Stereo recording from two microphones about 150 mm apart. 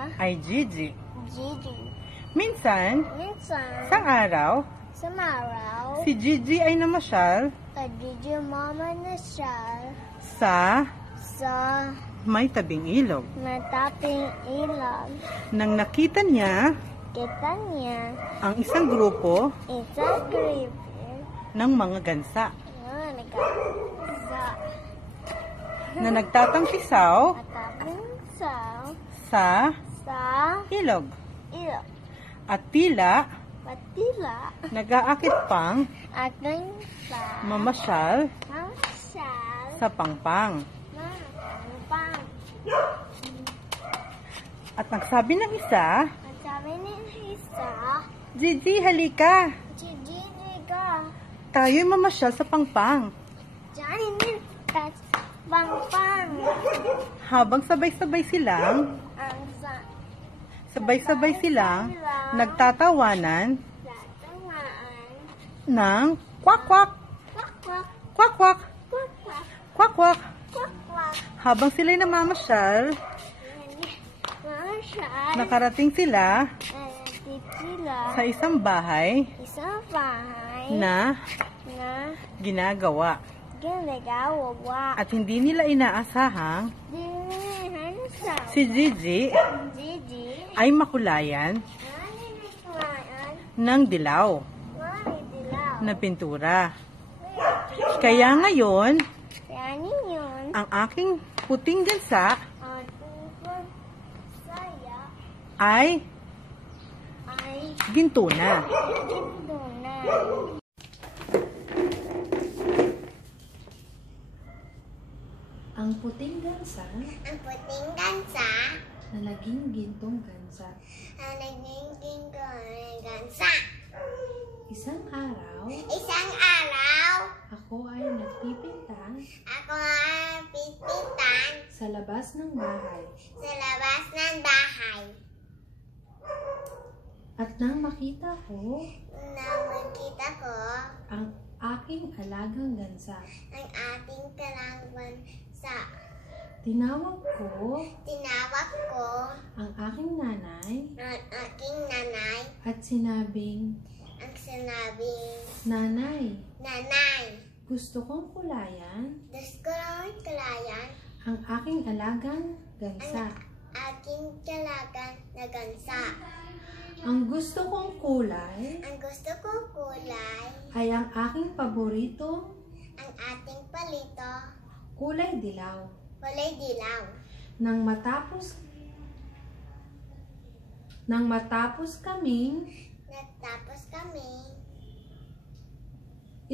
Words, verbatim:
ay Gigi. Gigi. Minsan, Minsan sang araw, sang araw, si Gigi ay namasyal, si Gigi mama nasyal, sa, sa, may tabing ilog. May tabing ilog. Nang nakita niya, kita niya, ang isang grupo, isang grupo, ng mga gansa. Ah, naggansa. Na nagtatampisaw, nagtatampisaw, sa, sa, ilog. Ilog. At tila, at tila, nag-aakit pang, aking pa, mamasyal, mamasyal, sa pangpang. Pangpang. At nagsabi ng isa, nagsabi ng isa, Gigi, halika. Gigi, halika. Tayo'y mamasyal sa pangpang. Diyan, pangpang. Habang sabay-sabay silang, sabay-sabay silang nagtatawanan ng kwak-kwak, kwak-kwak, kwak-kwak. Habang sila'y namamasyal, nakarating sila sa isang bahay na ginagawa. At hindi nila inaasahang si Gigi ay makulayan ng dilaw na pintura. Kaya ngayon, ang aking puting gansa ay ginto na. Ang puting gansa, ang puting gansa, na naging gintong gansa, na naging gintong gansa. Isang araw, isang araw, ako ay nagpipintan, ako ay nagpipintan, sa labas ng bahay, sa labas ng bahay. At nang makita ko, nang makita ko, ang aking alagang gansa, ang ating alagang gansa. Tinawag ko, tinawag ko, ang aking nanay, ang aking nanay, at sinabing, ang sinabing, nanay, nanay, gusto kong kulayan, gusto kong kulayan, ang aking alagang gansa, ang aking alagang na gansa. Ang gusto kong kulay, ang gusto kong kulay, ay ang aking paborito, ang ating palito, kulay dilaw. Kulay dilaw. Nang matapos, nang matapos kaming, nagtapos kami,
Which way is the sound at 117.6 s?
Centre (ahead or behind).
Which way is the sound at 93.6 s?
10° left (ahead or behind).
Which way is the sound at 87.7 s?
Centre (ahead or behind).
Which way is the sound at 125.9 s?
Centre (ahead or behind).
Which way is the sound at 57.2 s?
10° left (ahead or behind).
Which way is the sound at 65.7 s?
10° left (ahead or behind).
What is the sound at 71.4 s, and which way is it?
A woman's voice, 10° left (ahead or behind).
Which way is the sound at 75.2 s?
Centre (ahead or behind).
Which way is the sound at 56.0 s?
5° right (ahead or behind).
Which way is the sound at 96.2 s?
10° left (ahead or behind).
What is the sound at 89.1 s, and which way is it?
A woman's voice, 10° left (ahead or behind).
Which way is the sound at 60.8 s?
10° left (ahead or behind).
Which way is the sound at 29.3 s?
5° left (ahead or behind).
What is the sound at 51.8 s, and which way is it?
A woman's voice, 10° left (ahead or behind).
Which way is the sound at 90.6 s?
10° left (ahead or behind).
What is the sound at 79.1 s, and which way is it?
A woman's voice, 5° right (ahead or behind).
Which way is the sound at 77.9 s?
5° left (ahead or behind).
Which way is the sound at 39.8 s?
10° left (ahead or behind).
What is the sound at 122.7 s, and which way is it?
Child singing, centre (ahead or behind).